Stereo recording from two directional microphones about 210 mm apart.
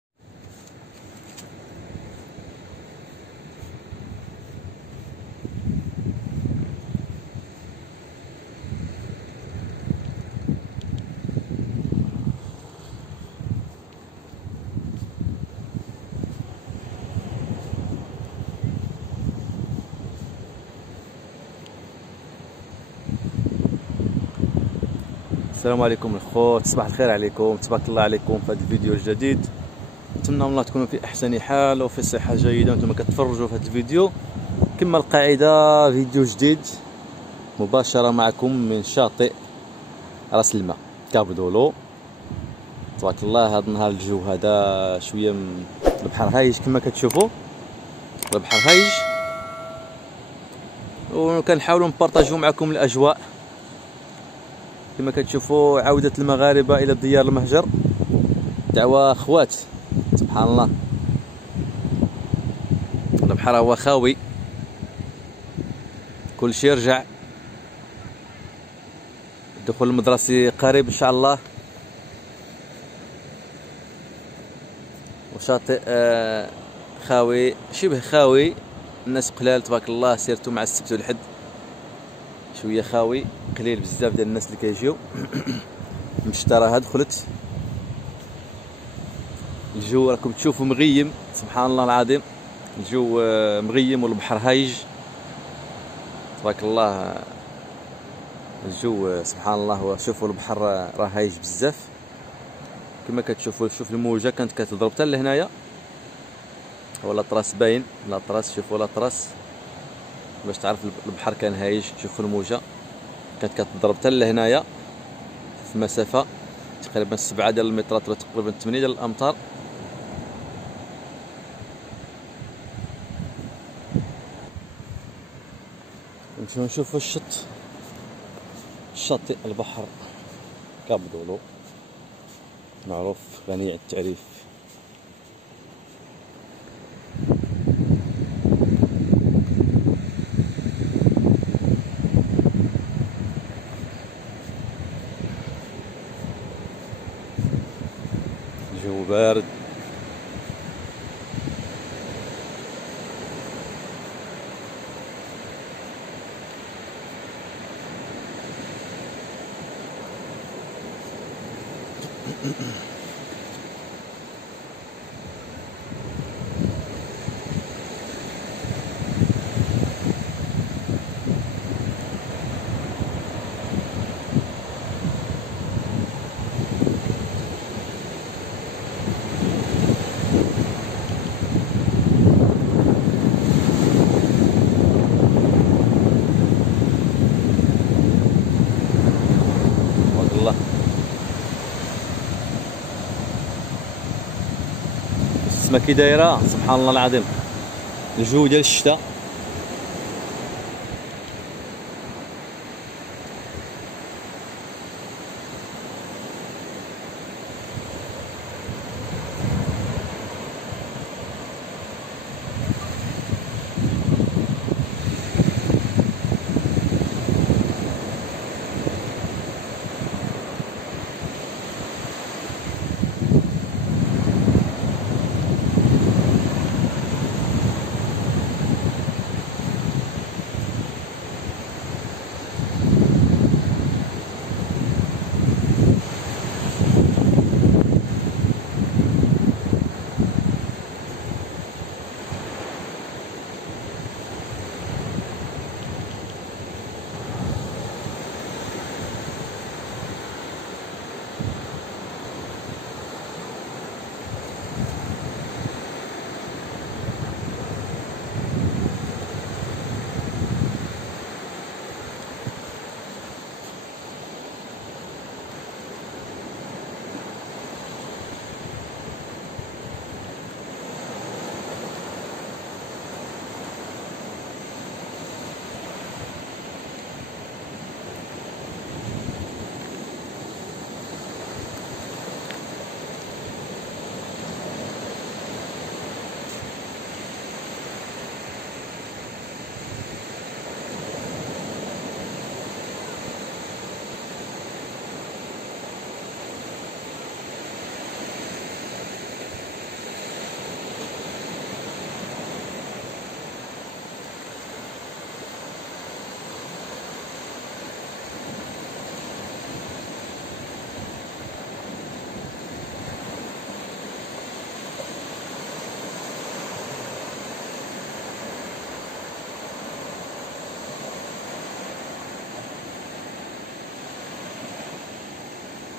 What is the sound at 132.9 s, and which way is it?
Speech, 25° right (ahead or behind).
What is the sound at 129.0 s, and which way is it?
Speech, 30° right (ahead or behind).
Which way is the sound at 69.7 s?
5° left (ahead or behind).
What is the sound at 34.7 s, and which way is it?
Speech, 10° right (ahead or behind).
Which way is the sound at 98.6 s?
10° right (ahead or behind).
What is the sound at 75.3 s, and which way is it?
Speech, 15° left (ahead or behind).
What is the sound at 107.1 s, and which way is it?
Speech, 5° right (ahead or behind).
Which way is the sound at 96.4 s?
5° right (ahead or behind).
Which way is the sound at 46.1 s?
15° right (ahead or behind).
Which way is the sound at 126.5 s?
25° right (ahead or behind).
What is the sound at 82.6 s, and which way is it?
Speech, centre (ahead or behind).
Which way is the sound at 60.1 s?
20° right (ahead or behind).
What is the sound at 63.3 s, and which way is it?
Speech, centre (ahead or behind).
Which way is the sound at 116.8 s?
Centre (ahead or behind).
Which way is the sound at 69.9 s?
5° left (ahead or behind).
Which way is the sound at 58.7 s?
20° right (ahead or behind).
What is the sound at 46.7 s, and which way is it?
Speech, 10° right (ahead or behind).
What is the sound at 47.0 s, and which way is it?
Speech, centre (ahead or behind).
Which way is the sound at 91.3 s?
10° right (ahead or behind).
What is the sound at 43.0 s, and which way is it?
Speech, 20° right (ahead or behind).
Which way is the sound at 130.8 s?
30° right (ahead or behind).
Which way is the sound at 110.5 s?
5° right (ahead or behind).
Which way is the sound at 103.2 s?
5° right (ahead or behind).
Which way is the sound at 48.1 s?
Centre (ahead or behind).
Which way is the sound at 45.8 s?
Centre (ahead or behind).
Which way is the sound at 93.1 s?
5° right (ahead or behind).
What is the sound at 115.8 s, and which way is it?
Speech, centre (ahead or behind).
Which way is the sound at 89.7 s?
5° left (ahead or behind).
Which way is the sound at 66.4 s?
Centre (ahead or behind).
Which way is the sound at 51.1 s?
Centre (ahead or behind).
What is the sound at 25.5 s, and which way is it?
Speech, 5° right (ahead or behind).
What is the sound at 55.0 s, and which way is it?
Speech, 10° right (ahead or behind).